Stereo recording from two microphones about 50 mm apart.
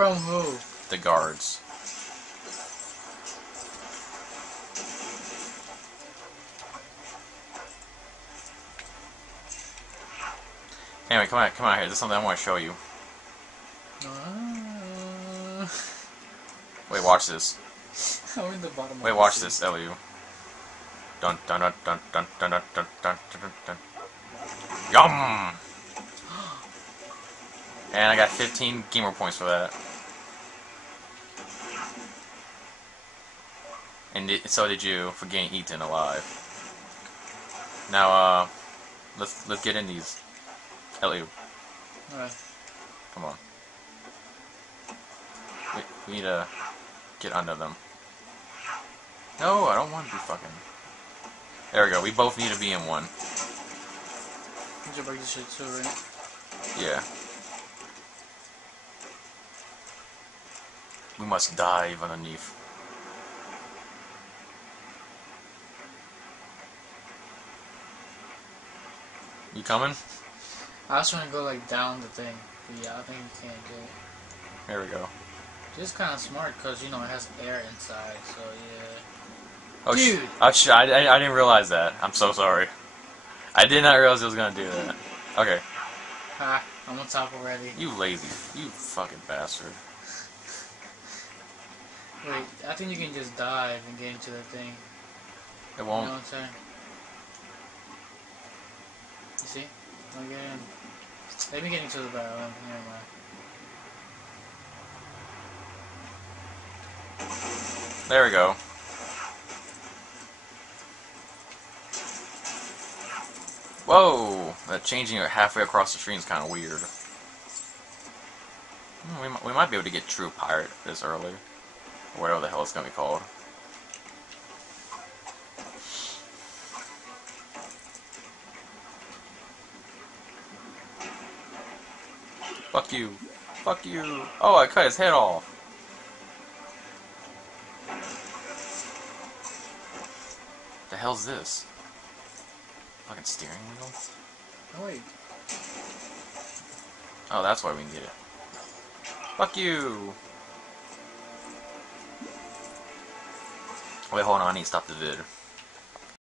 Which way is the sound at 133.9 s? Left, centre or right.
Centre.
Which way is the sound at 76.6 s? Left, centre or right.
Right.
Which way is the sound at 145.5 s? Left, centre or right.
Centre.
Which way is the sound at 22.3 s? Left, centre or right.
Centre.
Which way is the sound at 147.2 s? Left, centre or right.
Centre.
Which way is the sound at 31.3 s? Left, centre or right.
Centre.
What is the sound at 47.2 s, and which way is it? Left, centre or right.
Speech, centre.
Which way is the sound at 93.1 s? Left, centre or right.
Right.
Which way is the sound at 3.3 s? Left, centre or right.
Centre.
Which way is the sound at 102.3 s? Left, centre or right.
Centre.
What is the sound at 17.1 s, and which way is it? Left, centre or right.
Speech, centre.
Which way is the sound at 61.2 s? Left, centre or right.
Centre.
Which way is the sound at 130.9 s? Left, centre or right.
Centre.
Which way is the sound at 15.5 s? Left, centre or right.
Right.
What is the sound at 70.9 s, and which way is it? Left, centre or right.
Speech, right.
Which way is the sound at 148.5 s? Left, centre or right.
Centre.